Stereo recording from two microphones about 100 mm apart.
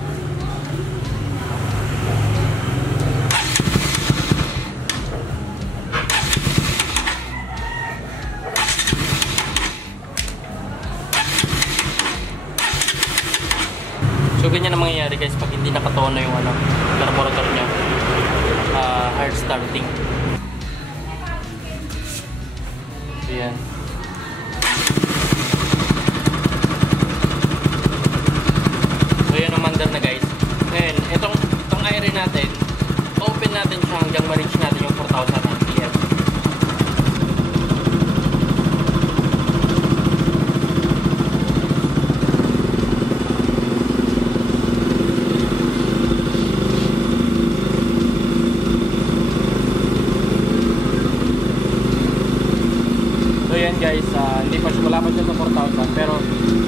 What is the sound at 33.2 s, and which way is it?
Speech, 5° right (ahead or behind).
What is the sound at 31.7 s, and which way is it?
Vehicle, 5° right (ahead or behind).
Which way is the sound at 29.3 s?
5° right (ahead or behind).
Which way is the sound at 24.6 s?
25° left (ahead or behind).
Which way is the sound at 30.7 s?
Centre (ahead or behind).